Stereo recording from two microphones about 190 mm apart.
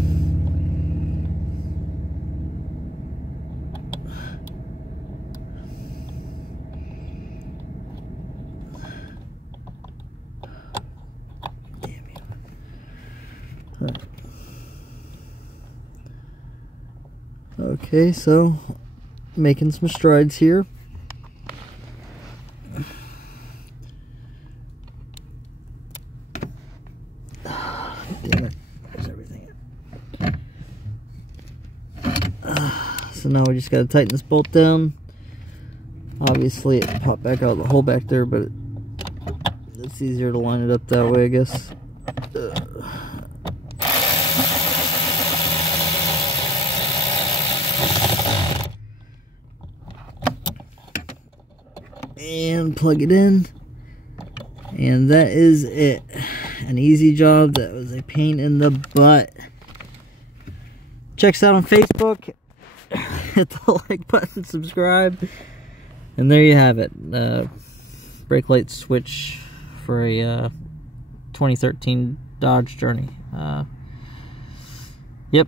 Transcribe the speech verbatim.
Okay, so making some strides here. Oh, damn it, there's everything. Uh, so now we just got to tighten this bolt down. Obviously it popped back out the hole back there, but it, it's easier to line it up that way, I guess. Uh. And plug it in, and that is it. An easy job that was a pain in the butt. Check us out on Facebook, hit the like button, subscribe, and there you have it. Uh, brake light switch for a uh, twenty thirteen Dodge Journey. Uh, yep,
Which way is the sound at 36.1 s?
45° left (ahead or behind).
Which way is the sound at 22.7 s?
50° left (ahead or behind).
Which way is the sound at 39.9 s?
40° left (ahead or behind).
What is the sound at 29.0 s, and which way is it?
Vehicle, 55° left (ahead or behind).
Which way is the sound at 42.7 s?
45° left (ahead or behind).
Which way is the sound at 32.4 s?
45° left (ahead or behind).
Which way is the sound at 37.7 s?
40° left (ahead or behind).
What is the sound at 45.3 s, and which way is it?
Vehicle, 20° left (ahead or behind).